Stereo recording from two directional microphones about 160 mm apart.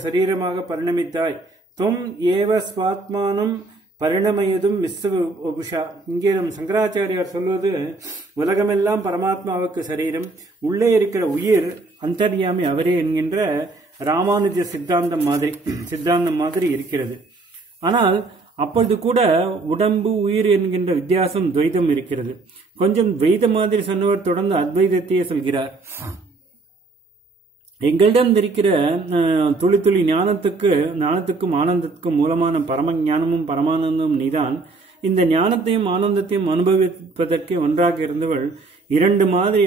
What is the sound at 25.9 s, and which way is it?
Speech, 15° right (ahead or behind).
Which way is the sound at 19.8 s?
35° right (ahead or behind).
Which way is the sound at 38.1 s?
45° right (ahead or behind).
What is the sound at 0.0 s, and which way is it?
Speech, 20° right (ahead or behind).